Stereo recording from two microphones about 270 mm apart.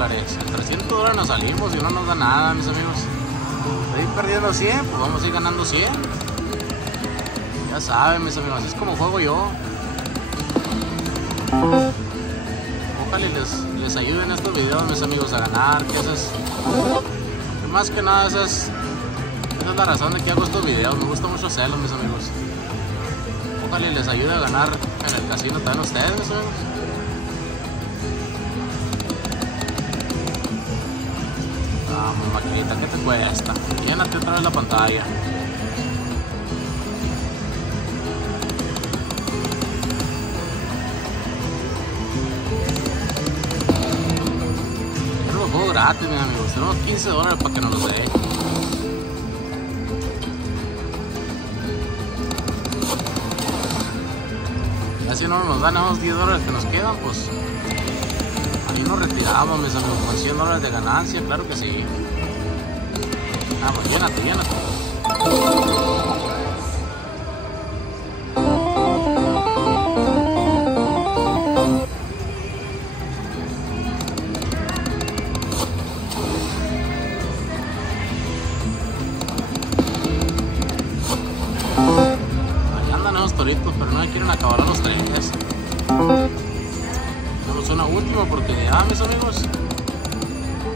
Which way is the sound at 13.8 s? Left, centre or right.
Centre.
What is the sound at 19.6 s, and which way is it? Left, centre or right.
Speech, centre.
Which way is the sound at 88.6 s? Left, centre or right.
Centre.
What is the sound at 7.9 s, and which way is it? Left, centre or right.
Speech, centre.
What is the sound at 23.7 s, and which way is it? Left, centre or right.
Speech, centre.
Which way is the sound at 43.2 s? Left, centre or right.
Centre.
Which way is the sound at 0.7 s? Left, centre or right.
Centre.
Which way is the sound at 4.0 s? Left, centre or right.
Centre.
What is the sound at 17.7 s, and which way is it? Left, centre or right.
Speech, centre.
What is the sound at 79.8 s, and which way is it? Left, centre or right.
Music, centre.